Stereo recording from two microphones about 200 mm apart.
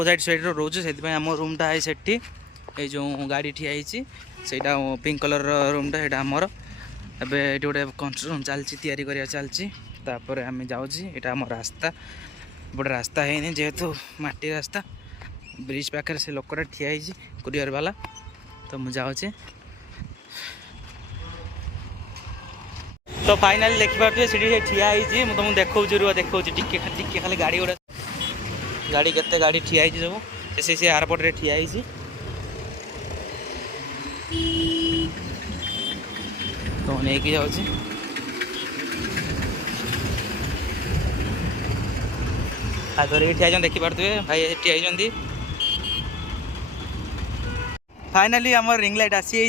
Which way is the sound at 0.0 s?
10° right (ahead or behind).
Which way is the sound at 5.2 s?
35° left (ahead or behind).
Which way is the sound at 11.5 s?
5° right (ahead or behind).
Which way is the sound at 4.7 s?
25° left (ahead or behind).